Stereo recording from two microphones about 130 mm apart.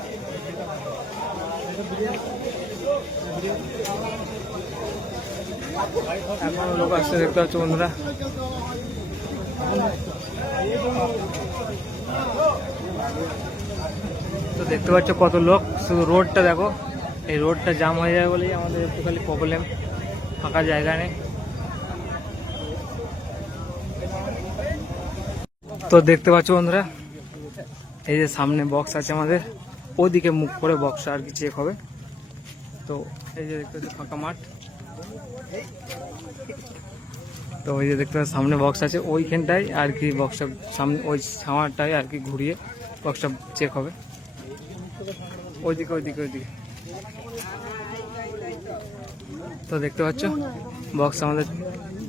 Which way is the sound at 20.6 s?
5° right (ahead or behind).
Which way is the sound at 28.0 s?
15° left (ahead or behind).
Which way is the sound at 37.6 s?
15° left (ahead or behind).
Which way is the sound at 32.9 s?
35° left (ahead or behind).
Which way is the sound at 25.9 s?
15° left (ahead or behind).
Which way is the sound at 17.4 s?
Centre (ahead or behind).